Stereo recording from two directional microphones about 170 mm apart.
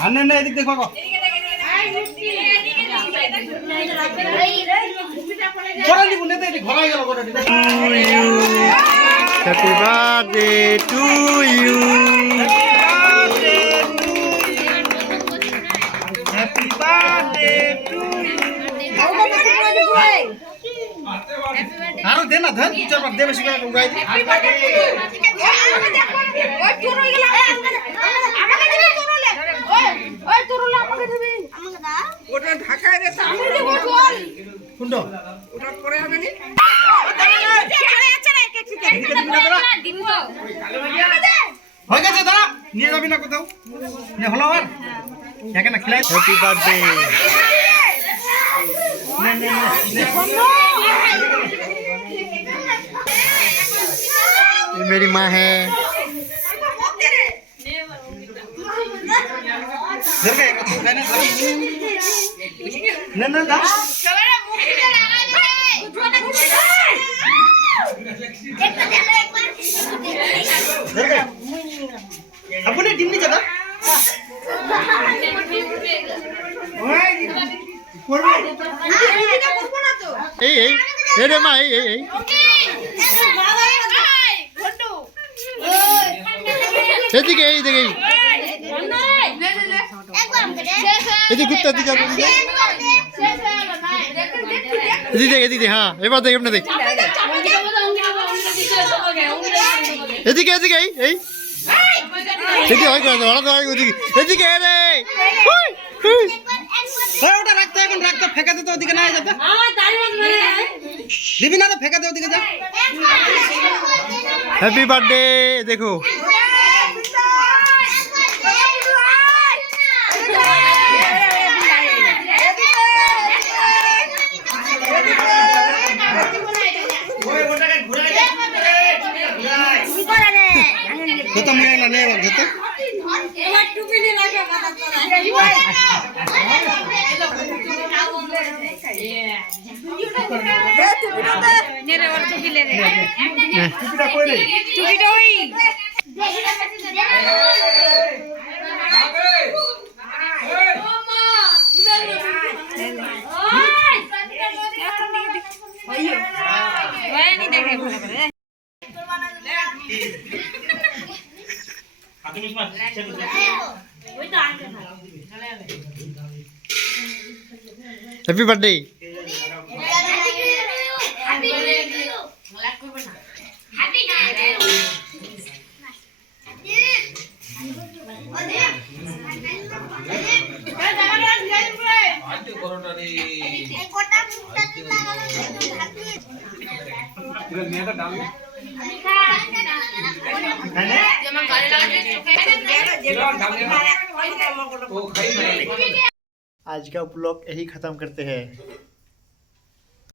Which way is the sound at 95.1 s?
10° left (ahead or behind).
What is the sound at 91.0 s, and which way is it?
A child's voice, 40° left (ahead or behind).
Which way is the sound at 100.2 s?
5° left (ahead or behind).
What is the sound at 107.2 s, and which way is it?
A man's voice, 60° left (ahead or behind).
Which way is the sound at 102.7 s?
20° left (ahead or behind).